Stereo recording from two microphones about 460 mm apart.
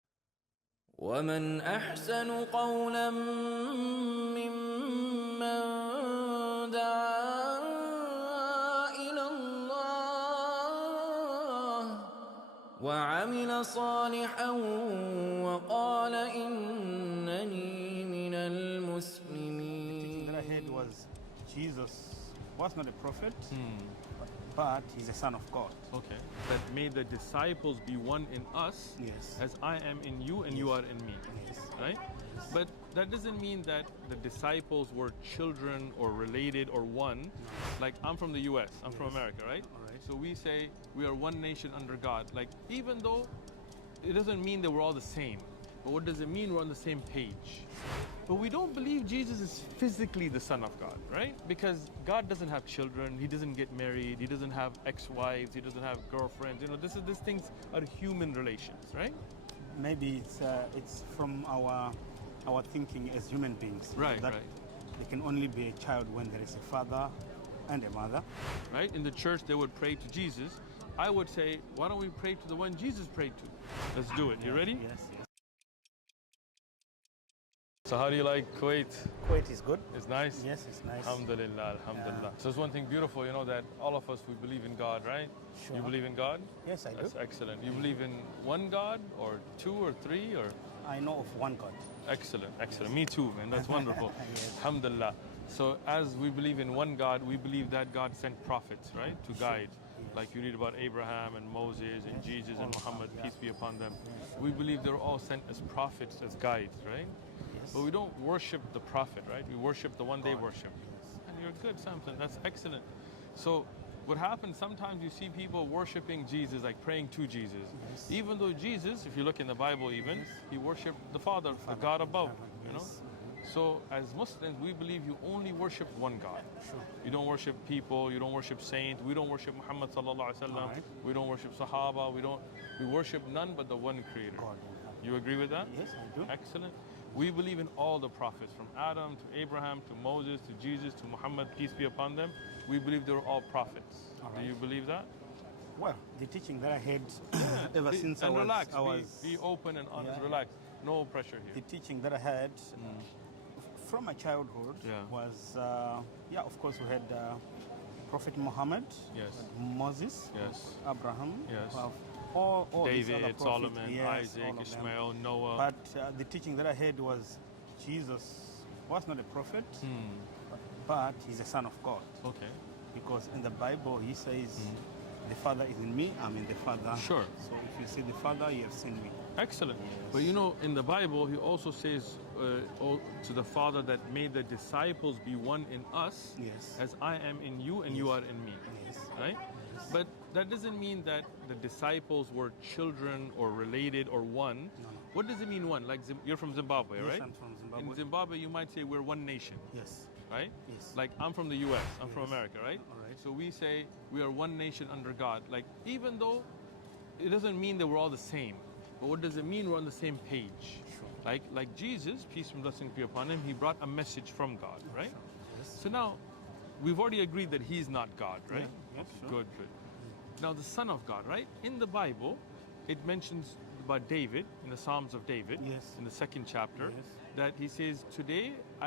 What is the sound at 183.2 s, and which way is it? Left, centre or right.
Speech, left.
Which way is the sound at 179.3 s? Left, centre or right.
Left.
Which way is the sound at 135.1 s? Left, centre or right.
Left.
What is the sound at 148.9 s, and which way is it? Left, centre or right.
Speech, left.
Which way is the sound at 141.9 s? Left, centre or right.
Left.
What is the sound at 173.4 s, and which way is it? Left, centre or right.
Speech, right.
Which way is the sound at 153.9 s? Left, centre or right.
Right.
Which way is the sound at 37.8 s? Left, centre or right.
Left.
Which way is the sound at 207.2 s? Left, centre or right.
Left.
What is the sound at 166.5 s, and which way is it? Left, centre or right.
Speech, right.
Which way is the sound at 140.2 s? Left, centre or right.
Left.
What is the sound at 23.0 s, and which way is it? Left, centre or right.
Speech, right.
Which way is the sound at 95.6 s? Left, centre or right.
Left.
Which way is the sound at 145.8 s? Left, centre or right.
Right.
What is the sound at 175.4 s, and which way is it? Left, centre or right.
Speech, right.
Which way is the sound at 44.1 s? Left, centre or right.
Left.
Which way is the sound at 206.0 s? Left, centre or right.
Left.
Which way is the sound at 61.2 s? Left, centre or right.
Right.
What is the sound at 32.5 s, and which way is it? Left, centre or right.
Speech, left.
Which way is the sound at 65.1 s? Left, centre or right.
Right.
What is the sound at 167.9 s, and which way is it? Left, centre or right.
Speech, right.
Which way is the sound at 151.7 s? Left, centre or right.
Right.